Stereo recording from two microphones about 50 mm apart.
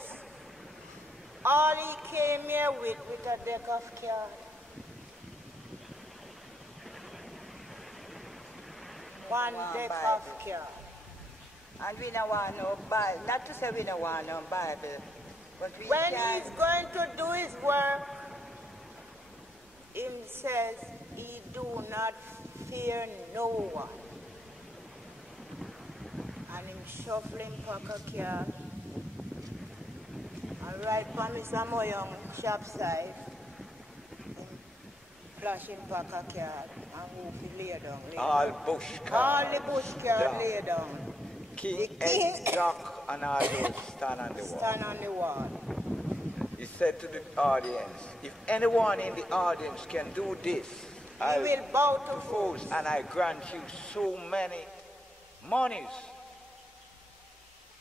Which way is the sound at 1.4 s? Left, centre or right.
Right.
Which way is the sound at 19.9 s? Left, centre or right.
Right.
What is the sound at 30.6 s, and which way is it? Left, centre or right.
Speech, right.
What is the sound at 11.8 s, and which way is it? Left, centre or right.
Speech, left.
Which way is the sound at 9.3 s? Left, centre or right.
Right.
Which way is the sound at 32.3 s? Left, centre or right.
Right.